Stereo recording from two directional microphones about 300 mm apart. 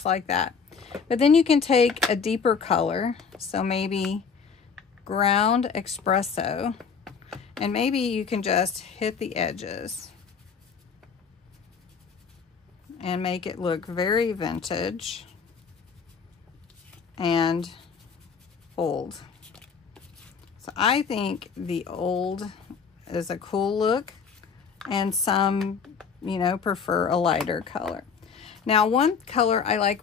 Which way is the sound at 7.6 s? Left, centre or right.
Centre.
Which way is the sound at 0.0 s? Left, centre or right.
Left.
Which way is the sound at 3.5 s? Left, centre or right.
Centre.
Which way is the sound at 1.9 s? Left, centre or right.
Centre.